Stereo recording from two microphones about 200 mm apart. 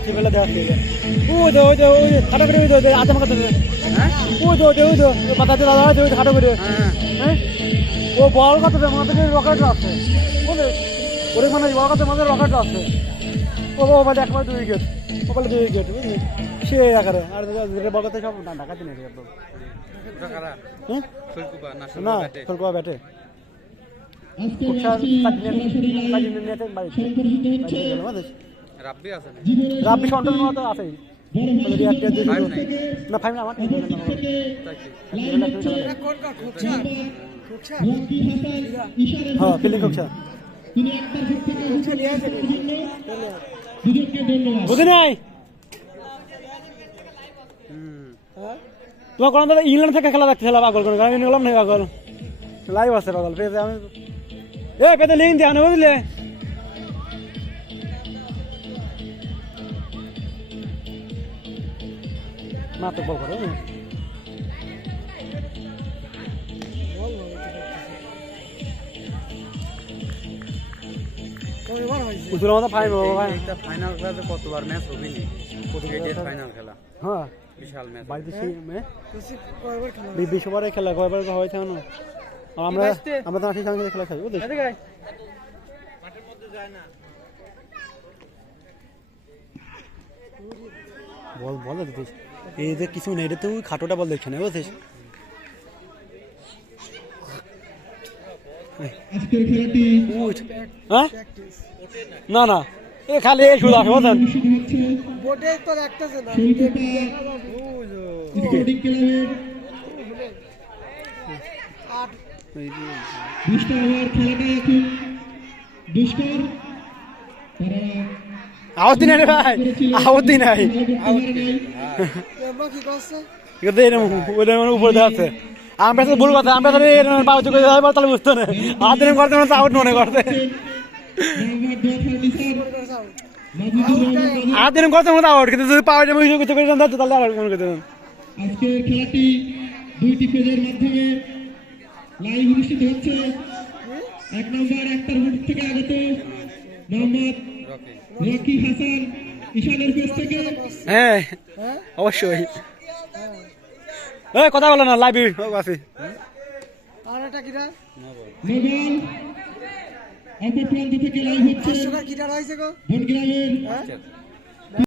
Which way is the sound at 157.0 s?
50° right (ahead or behind).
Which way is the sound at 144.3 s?
50° left (ahead or behind).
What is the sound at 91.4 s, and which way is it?
Speech, 10° right (ahead or behind).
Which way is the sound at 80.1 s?
15° left (ahead or behind).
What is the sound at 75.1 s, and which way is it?
Speech, 30° left (ahead or behind).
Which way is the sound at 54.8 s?
30° left (ahead or behind).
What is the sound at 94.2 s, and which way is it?
A man's voice, 25° left (ahead or behind).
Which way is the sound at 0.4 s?
15° left (ahead or behind).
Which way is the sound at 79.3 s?
40° right (ahead or behind).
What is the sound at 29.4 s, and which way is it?
Speech, 20° left (ahead or behind).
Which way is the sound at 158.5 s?
55° left (ahead or behind).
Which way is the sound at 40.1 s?
45° left (ahead or behind).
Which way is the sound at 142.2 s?
55° left (ahead or behind).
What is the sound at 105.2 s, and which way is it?
Speech, 45° right (ahead or behind).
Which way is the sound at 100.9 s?
25° left (ahead or behind).